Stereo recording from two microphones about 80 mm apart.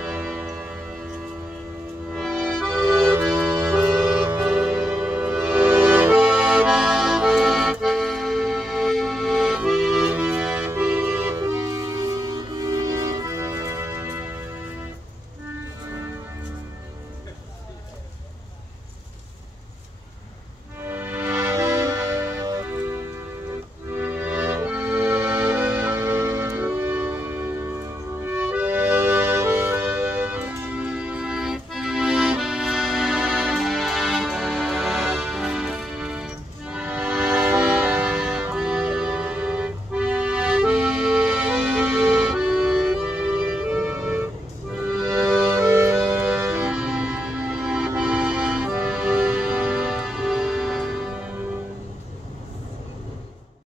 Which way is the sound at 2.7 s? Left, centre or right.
Right.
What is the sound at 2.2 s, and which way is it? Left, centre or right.
Music, right.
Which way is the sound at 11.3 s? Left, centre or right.
Right.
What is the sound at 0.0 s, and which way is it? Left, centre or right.
Music, right.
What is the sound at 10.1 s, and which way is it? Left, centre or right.
Music, centre.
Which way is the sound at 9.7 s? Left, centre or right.
Centre.